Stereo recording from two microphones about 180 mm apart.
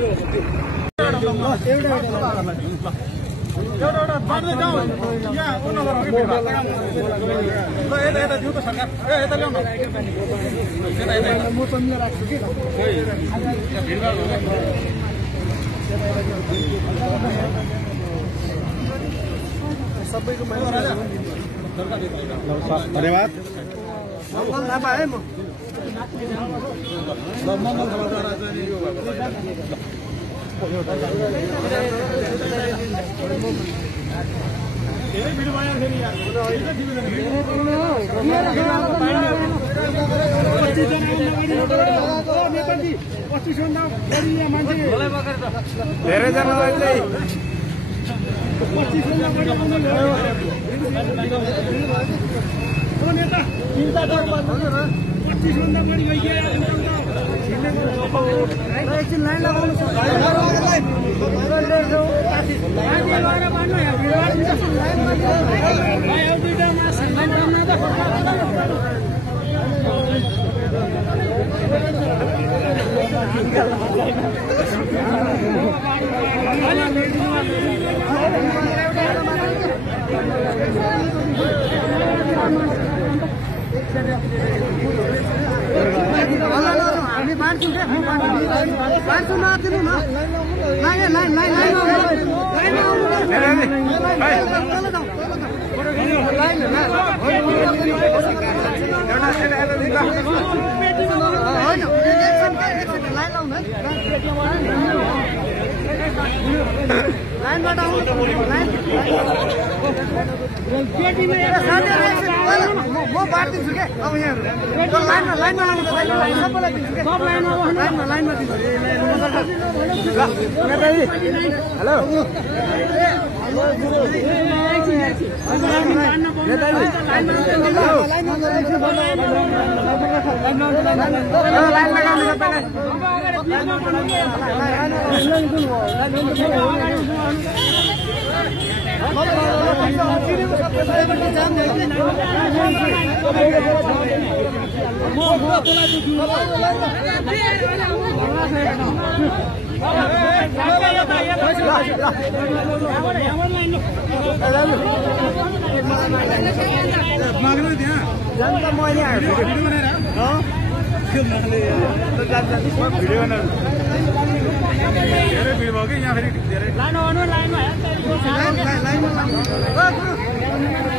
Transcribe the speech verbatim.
धन्यवाद भिडियो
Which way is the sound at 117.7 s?
10° left (ahead or behind).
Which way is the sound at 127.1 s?
65° right (ahead or behind).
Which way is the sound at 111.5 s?
10° right (ahead or behind).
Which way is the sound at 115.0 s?
Centre (ahead or behind).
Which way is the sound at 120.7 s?
15° right (ahead or behind).